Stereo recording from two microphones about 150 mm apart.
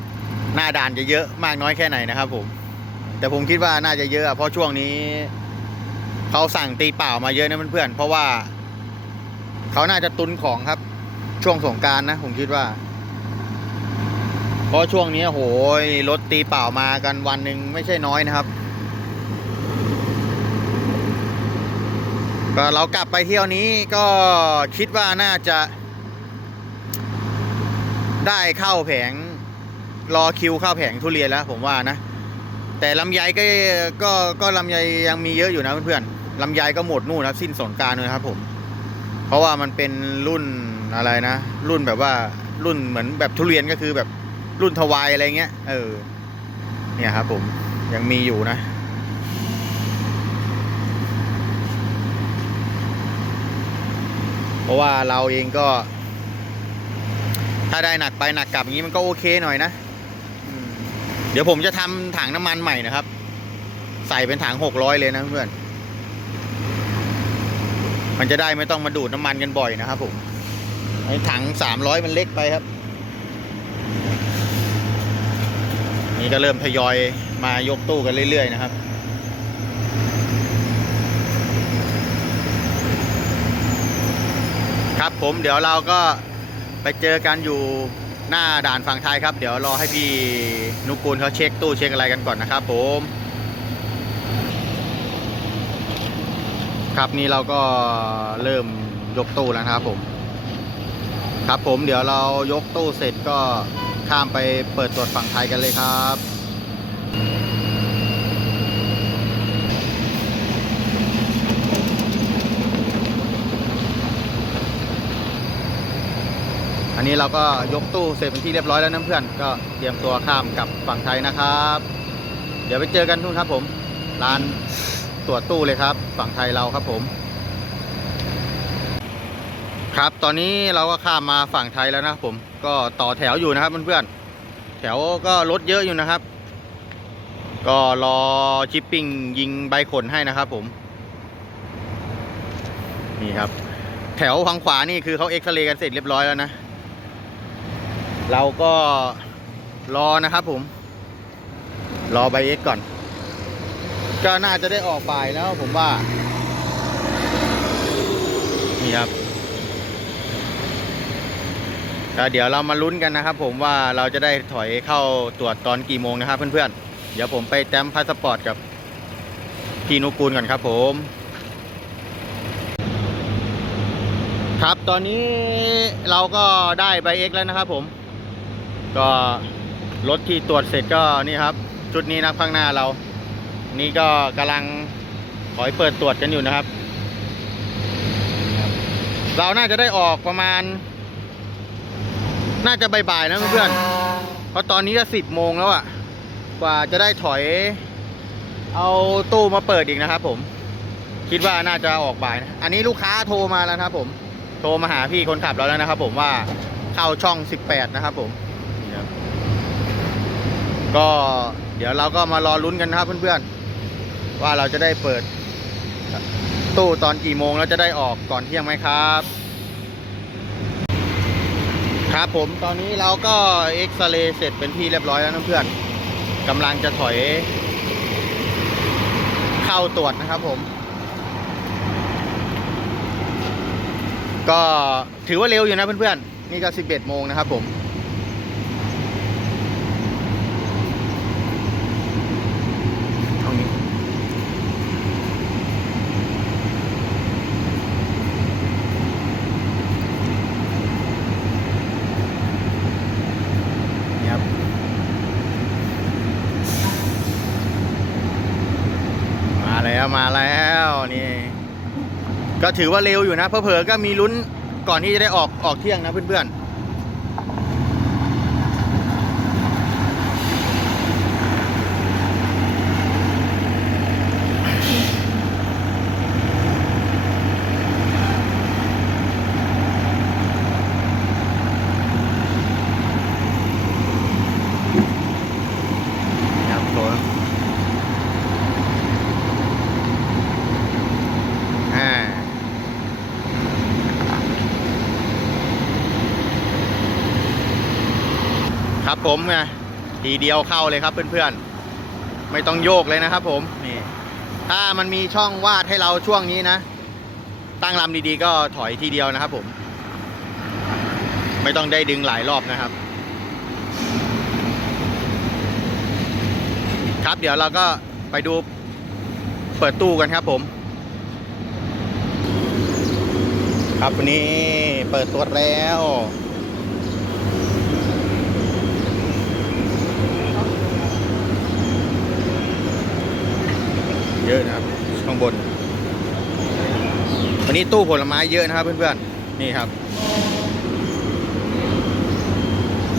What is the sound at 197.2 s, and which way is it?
Speech, 15° right (ahead or behind).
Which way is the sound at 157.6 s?
25° left (ahead or behind).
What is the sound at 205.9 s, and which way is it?
Speech, 10° right (ahead or behind).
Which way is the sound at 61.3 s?
10° right (ahead or behind).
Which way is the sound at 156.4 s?
40° right (ahead or behind).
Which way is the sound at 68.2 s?
10° right (ahead or behind).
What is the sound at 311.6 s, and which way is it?
Speech, centre (ahead or behind).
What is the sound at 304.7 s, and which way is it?
Speech, 10° right (ahead or behind).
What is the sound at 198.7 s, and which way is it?
Speech, 40° right (ahead or behind).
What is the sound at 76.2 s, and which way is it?
Speech, 5° right (ahead or behind).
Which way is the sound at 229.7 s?
15° right (ahead or behind).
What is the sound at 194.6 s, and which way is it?
Speech, 10° right (ahead or behind).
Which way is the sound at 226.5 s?
10° right (ahead or behind).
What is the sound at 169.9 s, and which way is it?
Speech, 10° right (ahead or behind).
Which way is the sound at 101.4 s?
20° right (ahead or behind).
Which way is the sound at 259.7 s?
10° right (ahead or behind).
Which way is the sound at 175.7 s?
30° right (ahead or behind).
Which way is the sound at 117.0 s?
10° right (ahead or behind).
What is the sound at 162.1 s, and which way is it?
Speech, 5° right (ahead or behind).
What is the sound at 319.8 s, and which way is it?
Speech, 15° right (ahead or behind).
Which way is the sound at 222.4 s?
25° right (ahead or behind).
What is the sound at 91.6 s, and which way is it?
Speech, 10° right (ahead or behind).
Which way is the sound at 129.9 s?
5° right (ahead or behind).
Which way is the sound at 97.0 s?
15° right (ahead or behind).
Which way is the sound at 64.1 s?
10° right (ahead or behind).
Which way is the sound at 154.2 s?
15° right (ahead or behind).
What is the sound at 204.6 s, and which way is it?
Speech, 15° right (ahead or behind).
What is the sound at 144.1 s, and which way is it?
Speech, 5° right (ahead or behind).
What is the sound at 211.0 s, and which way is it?
Speech, 15° right (ahead or behind).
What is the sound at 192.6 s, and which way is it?
Speech, 10° right (ahead or behind).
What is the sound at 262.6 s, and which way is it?
Speech, 15° right (ahead or behind).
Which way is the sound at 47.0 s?
15° right (ahead or behind).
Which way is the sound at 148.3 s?
15° left (ahead or behind).